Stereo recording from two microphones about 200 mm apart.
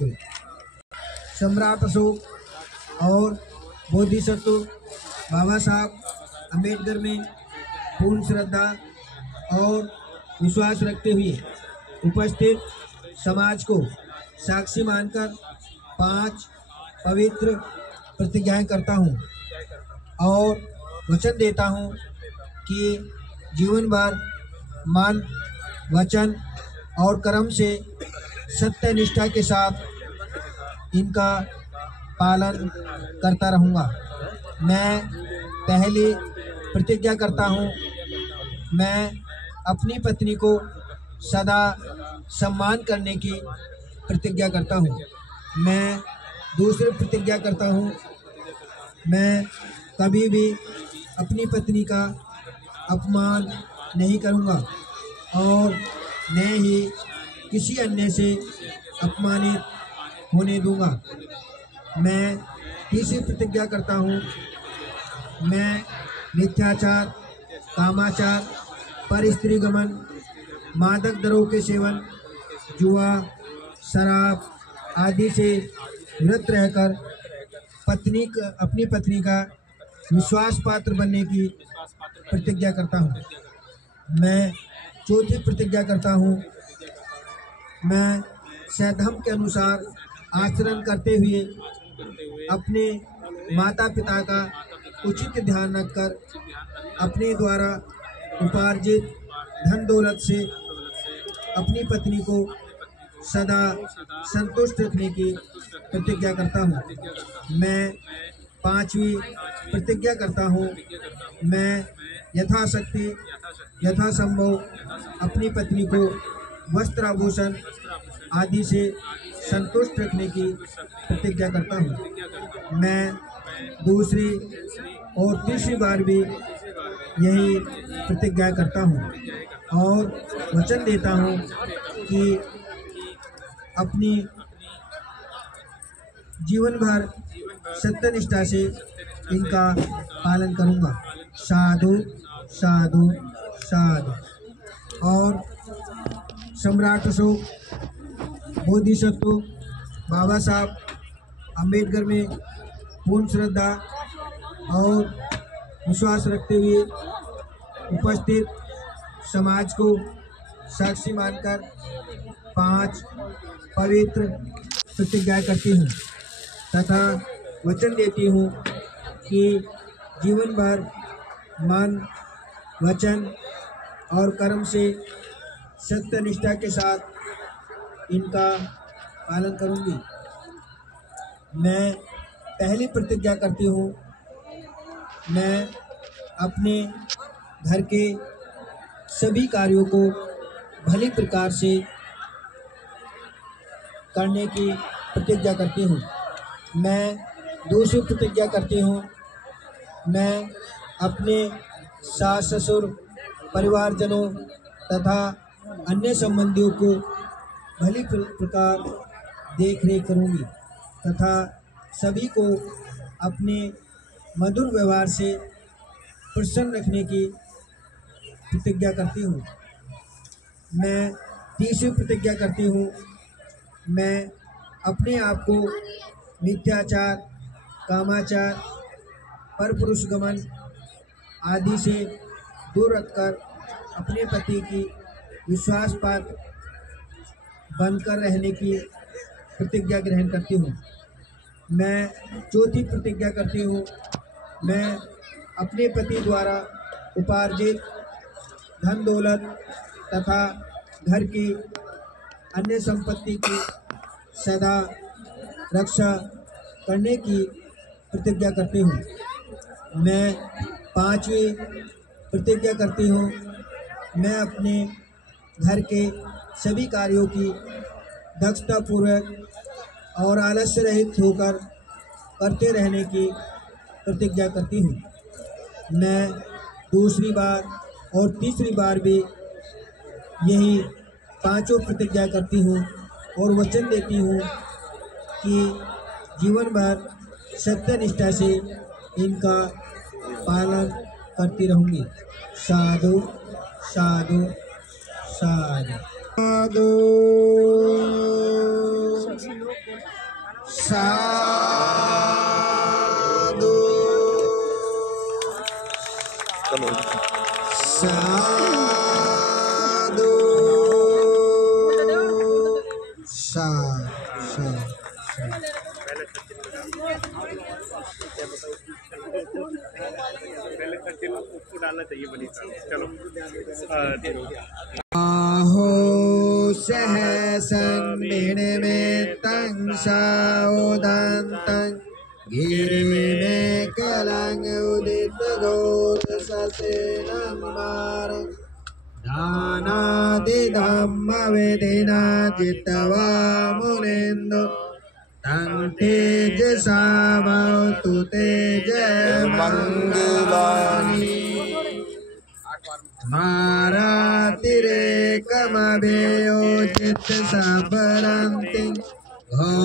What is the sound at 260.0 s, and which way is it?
Speech, 65° left (ahead or behind).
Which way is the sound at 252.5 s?
70° left (ahead or behind).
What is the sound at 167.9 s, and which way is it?
Speech, 70° left (ahead or behind).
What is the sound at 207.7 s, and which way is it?
A man's voice, 70° left (ahead or behind).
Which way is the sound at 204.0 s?
Centre (ahead or behind).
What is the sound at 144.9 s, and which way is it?
Speech, 60° left (ahead or behind).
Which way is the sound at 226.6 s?
65° left (ahead or behind).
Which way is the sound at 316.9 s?
50° left (ahead or behind).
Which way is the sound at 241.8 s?
65° left (ahead or behind).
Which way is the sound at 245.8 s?
60° left (ahead or behind).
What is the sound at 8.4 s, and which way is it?
A man's voice, 65° left (ahead or behind).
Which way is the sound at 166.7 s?
55° left (ahead or behind).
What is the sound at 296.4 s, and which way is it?
Music, 40° left (ahead or behind).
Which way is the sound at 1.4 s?
65° left (ahead or behind).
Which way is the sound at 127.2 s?
65° left (ahead or behind).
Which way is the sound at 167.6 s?
70° left (ahead or behind).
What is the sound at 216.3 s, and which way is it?
Speech, 70° left (ahead or behind).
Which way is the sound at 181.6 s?
65° left (ahead or behind).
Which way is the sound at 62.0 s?
70° left (ahead or behind).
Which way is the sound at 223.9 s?
65° left (ahead or behind).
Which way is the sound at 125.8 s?
65° left (ahead or behind).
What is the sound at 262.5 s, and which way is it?
Speech, 65° left (ahead or behind).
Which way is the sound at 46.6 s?
55° left (ahead or behind).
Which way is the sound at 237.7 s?
65° left (ahead or behind).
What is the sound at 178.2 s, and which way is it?
A man's voice, 60° left (ahead or behind).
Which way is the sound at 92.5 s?
70° left (ahead or behind).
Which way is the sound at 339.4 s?
Centre (ahead or behind).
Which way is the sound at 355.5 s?
60° left (ahead or behind).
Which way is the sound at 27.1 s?
20° left (ahead or behind).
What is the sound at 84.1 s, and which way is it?
Speech, 75° left (ahead or behind).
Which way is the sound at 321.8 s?
60° left (ahead or behind).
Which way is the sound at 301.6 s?
30° left (ahead or behind).